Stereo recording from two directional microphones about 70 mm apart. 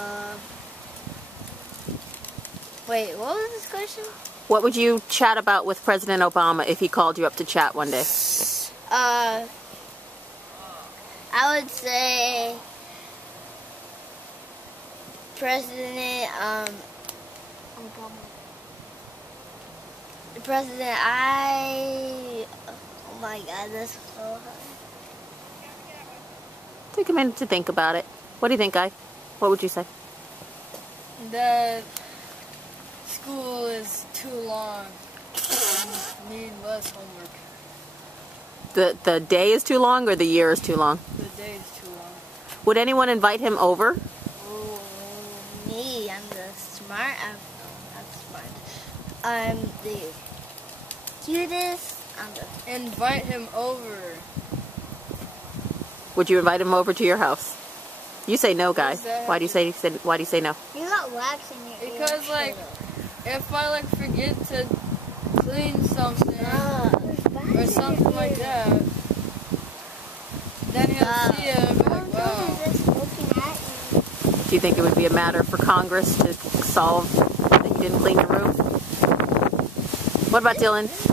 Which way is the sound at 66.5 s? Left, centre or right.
Centre.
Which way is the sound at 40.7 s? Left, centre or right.
Right.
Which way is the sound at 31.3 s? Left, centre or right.
Centre.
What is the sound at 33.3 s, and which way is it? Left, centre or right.
Speech, centre.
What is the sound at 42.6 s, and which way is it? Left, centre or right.
Speech, centre.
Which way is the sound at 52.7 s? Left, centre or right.
Centre.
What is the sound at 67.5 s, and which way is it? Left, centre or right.
Speech, centre.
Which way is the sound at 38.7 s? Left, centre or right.
Centre.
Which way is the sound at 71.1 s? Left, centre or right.
Centre.